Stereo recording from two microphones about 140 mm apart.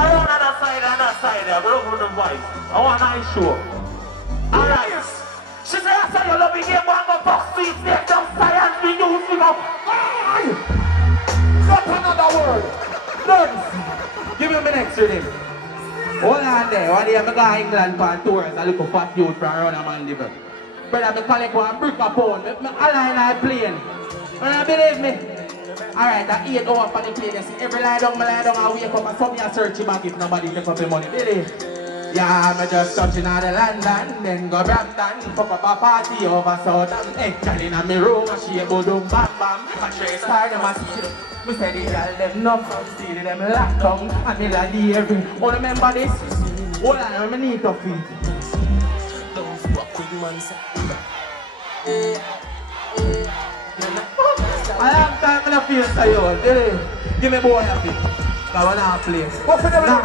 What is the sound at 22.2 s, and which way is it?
Speech, 30° left (ahead or behind).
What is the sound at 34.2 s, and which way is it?
Speech, 30° left (ahead or behind).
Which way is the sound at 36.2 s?
30° left (ahead or behind).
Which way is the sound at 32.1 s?
30° left (ahead or behind).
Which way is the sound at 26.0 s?
35° left (ahead or behind).